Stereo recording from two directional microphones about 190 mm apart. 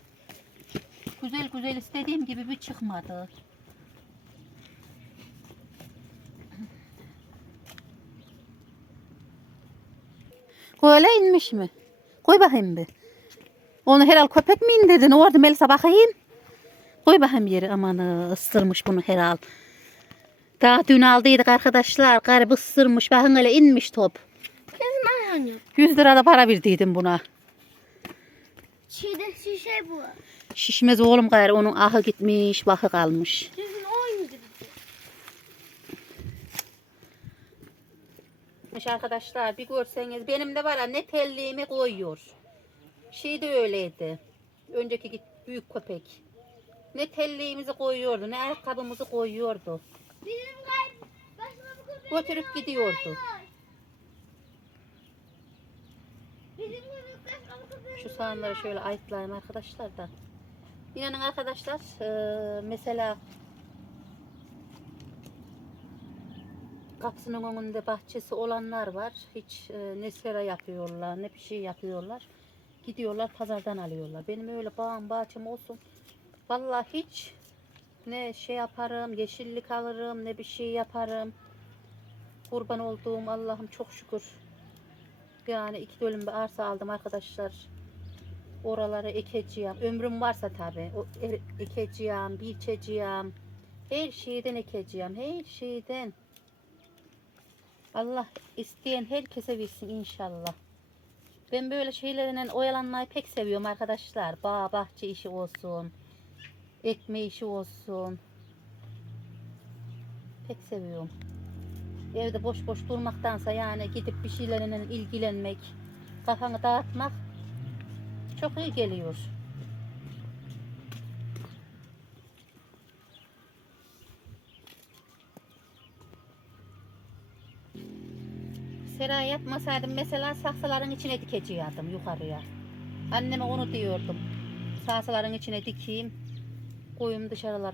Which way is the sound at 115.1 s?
15° right (ahead or behind).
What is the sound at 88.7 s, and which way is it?
Speech, 15° right (ahead or behind).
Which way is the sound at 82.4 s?
10° right (ahead or behind).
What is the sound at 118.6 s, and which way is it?
A woman's voice, 20° right (ahead or behind).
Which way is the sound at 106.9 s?
20° right (ahead or behind).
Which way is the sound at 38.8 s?
10° right (ahead or behind).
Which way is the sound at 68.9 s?
20° right (ahead or behind).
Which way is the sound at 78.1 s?
10° right (ahead or behind).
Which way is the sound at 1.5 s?
20° right (ahead or behind).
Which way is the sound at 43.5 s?
10° right (ahead or behind).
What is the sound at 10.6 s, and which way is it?
A woman's voice, 15° right (ahead or behind).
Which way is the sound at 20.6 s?
5° left (ahead or behind).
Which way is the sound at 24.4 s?
50° right (ahead or behind).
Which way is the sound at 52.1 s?
10° right (ahead or behind).